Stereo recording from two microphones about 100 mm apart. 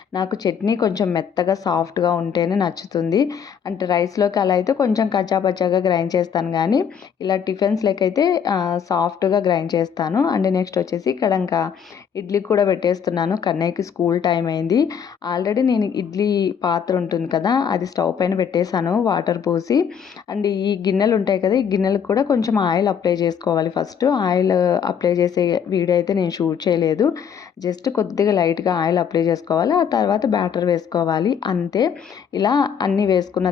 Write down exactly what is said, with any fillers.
నాకు చట్నీ కొంచెం మెత్తగా సాఫ్ట్గా ఉంటేనే నచ్చుతుంది. అంటే రైస్లోకి అలా అయితే కొంచెం కచ్చాపచ్చాగా గ్రైండ్ చేస్తాను, కానీ ఇలా టిఫిన్స్లోకి అయితే సాఫ్ట్గా గ్రైండ్ చేస్తాను. అండ్ నెక్స్ట్ వచ్చేసి ఇక్కడ ఇంకా ఇడ్లీ కూడా పెట్టేస్తున్నాను. కన్నయ్యకి స్కూల్ టైం అయింది. ఆల్రెడీ నేను ఇడ్లీ పాత్ర ఉంటుంది కదా, అది స్టవ్ పైన పెట్టేశాను వాటర్ పోసి. అండ్ ఈ గిన్నెలు ఉంటాయి కదా, ఈ గిన్నెలకు కూడా కొంచెం ఆయిల్ అప్లై చేసుకోవాలి. ఫస్ట్ ఆయిల్ అప్లై చేసే వీడియో అయితే నేను షూట్ చేయలేదు. జస్ట్ కొద్దిగా లైట్గా ఆయిల్ అప్లై చేసుకోవాలి, ఆ తర్వాత బ్యాటర్ వేసుకోవాలి అంతే. ఇలా అన్నీ వేసుకున్న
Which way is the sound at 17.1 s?
40° left (ahead or behind).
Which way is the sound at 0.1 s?
45° left (ahead or behind).